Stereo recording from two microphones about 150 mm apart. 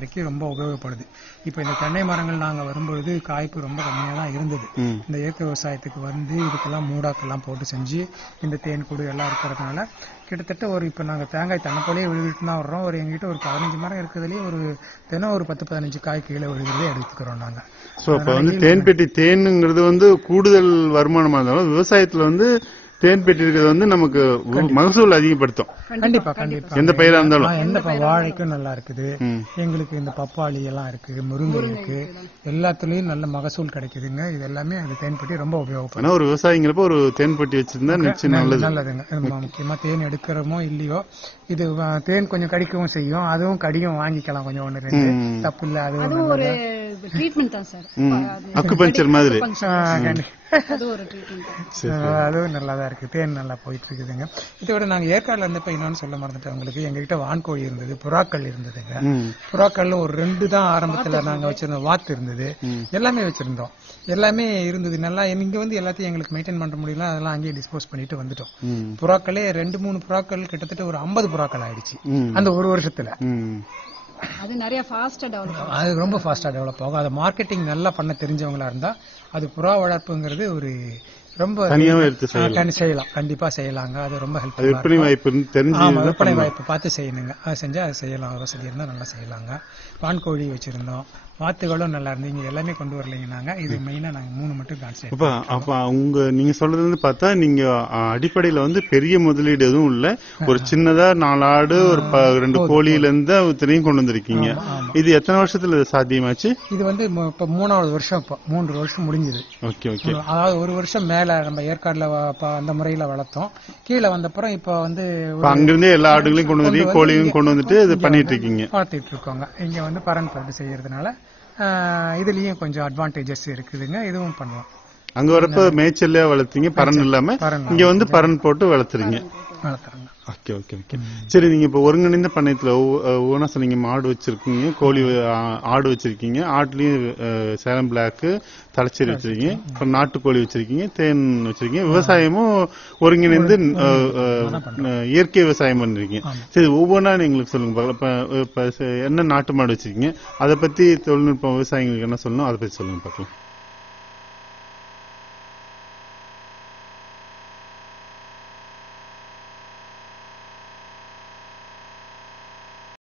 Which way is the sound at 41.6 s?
25° right (ahead or behind).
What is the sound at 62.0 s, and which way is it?
Speech, 10° right (ahead or behind).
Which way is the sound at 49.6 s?
20° right (ahead or behind).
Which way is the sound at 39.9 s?
35° right (ahead or behind).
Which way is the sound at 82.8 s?
20° right (ahead or behind).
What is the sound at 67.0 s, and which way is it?
Speech, 30° right (ahead or behind).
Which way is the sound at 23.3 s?
10° left (ahead or behind).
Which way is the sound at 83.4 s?
35° right (ahead or behind).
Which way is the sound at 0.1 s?
20° right (ahead or behind).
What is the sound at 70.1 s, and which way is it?
A man's voice, 40° right (ahead or behind).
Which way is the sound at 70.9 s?
40° right (ahead or behind).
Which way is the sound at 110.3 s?
40° right (ahead or behind).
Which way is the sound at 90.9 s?
45° right (ahead or behind).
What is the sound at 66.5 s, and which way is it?
Speech, 40° right (ahead or behind).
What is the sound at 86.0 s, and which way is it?
A man's voice, 45° right (ahead or behind).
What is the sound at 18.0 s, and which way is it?
A man's voice, 10° left (ahead or behind).